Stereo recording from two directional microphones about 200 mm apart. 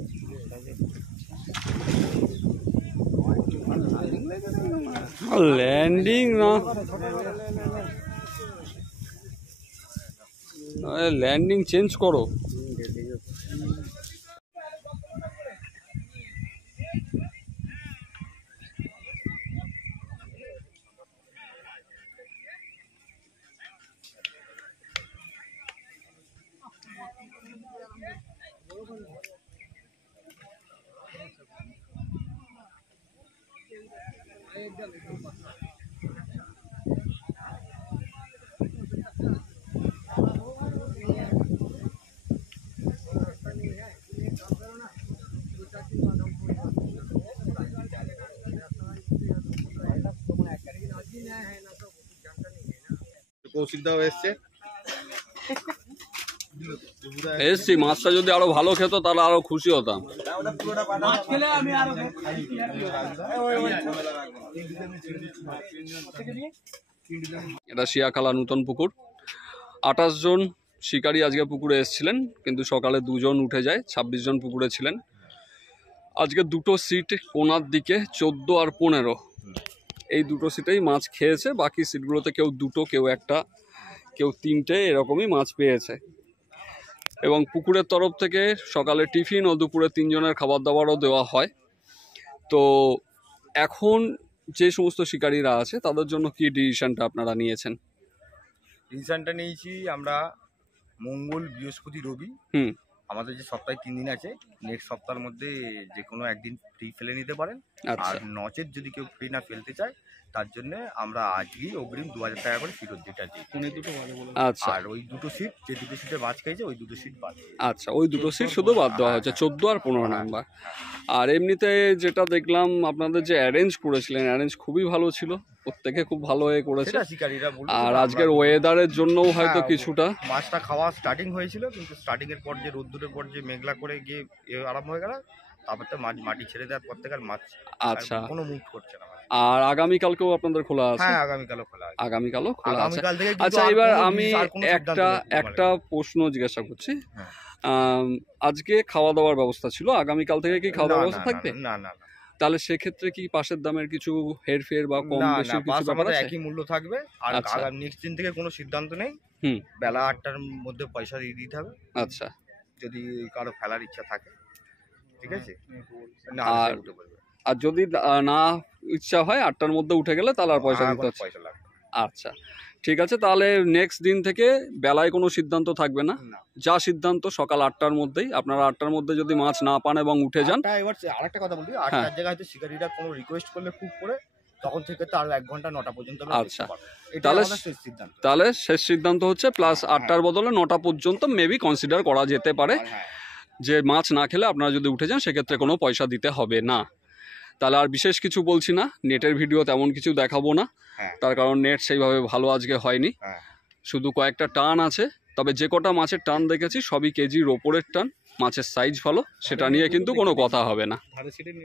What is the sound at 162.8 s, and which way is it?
Speech, 10° right (ahead or behind).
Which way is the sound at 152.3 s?
Centre (ahead or behind).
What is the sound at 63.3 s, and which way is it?
A man's voice, 5° left (ahead or behind).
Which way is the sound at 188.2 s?
Centre (ahead or behind).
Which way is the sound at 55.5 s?
10° left (ahead or behind).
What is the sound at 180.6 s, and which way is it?
Speech, 40° right (ahead or behind).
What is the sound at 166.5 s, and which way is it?
Speech, 5° left (ahead or behind).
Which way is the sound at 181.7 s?
5° right (ahead or behind).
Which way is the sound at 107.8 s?
Centre (ahead or behind).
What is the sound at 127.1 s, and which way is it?
Speech, 15° right (ahead or behind).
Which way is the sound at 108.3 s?
15° right (ahead or behind).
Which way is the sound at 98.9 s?
5° right (ahead or behind).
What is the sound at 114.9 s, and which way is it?
Speech, 15° right (ahead or behind).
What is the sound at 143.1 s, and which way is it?
Speech, 15° right (ahead or behind).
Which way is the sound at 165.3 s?
70° right (ahead or behind).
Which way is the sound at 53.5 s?
60° right (ahead or behind).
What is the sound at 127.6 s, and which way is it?
Speech, centre (ahead or behind).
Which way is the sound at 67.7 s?
Centre (ahead or behind).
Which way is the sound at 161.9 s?
Centre (ahead or behind).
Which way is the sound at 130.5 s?
15° right (ahead or behind).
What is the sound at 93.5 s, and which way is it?
Speech, centre (ahead or behind).